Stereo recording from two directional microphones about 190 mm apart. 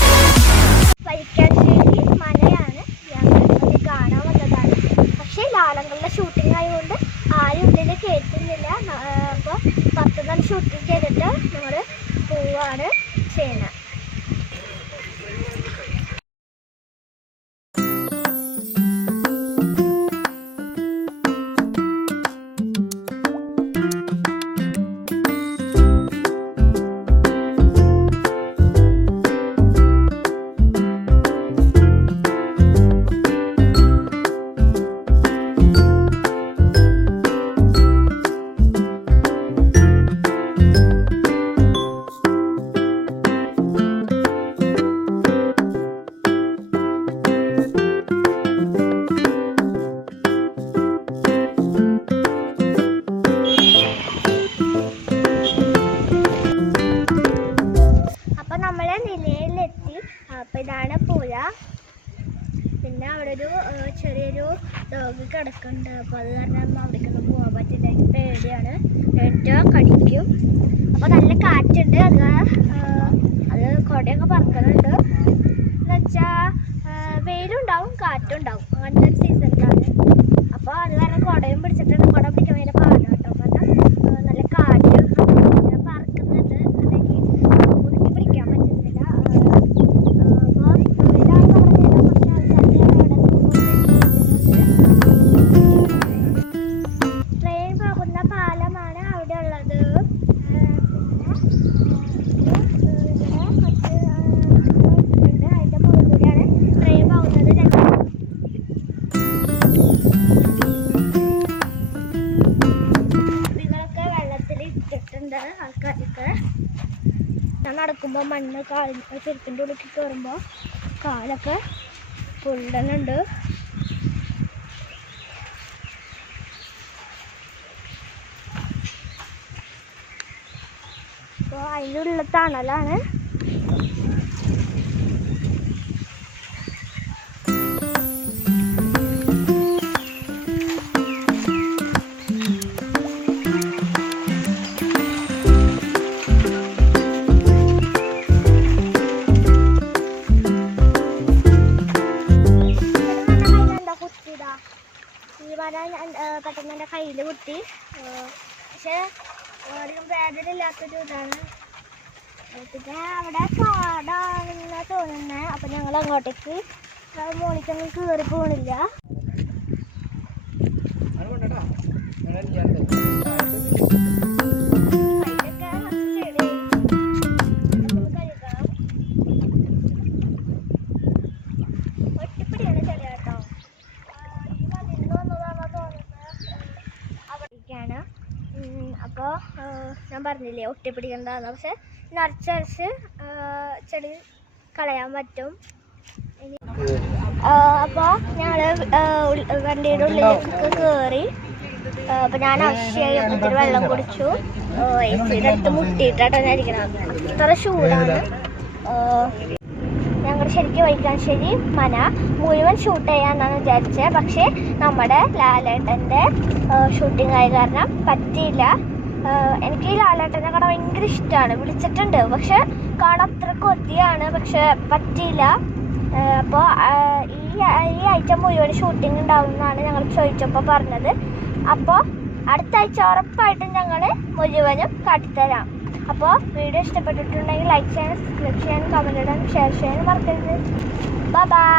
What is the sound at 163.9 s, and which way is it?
Speech, 5° left (ahead or behind).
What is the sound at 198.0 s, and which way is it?
Speech, 5° left (ahead or behind).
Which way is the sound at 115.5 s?
60° right (ahead or behind).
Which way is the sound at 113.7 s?
35° right (ahead or behind).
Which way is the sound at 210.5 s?
10° left (ahead or behind).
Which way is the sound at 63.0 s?
50° right (ahead or behind).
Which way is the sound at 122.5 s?
45° left (ahead or behind).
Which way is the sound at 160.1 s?
50° right (ahead or behind).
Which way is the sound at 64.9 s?
65° right (ahead or behind).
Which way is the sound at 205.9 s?
Centre (ahead or behind).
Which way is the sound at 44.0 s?
Centre (ahead or behind).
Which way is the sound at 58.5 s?
Centre (ahead or behind).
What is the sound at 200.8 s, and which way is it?
Speech, centre (ahead or behind).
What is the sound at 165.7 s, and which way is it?
Speech, 25° left (ahead or behind).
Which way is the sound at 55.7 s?
Centre (ahead or behind).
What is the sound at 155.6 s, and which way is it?
Speech, 10° right (ahead or behind).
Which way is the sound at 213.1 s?
5° left (ahead or behind).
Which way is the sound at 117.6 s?
60° left (ahead or behind).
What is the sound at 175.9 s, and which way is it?
Music, 5° right (ahead or behind).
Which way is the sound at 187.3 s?
5° right (ahead or behind).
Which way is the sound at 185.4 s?
15° right (ahead or behind).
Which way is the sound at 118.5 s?
35° left (ahead or behind).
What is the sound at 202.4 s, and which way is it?
Speech, 5° left (ahead or behind).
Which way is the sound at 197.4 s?
5° left (ahead or behind).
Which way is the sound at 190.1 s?
10° right (ahead or behind).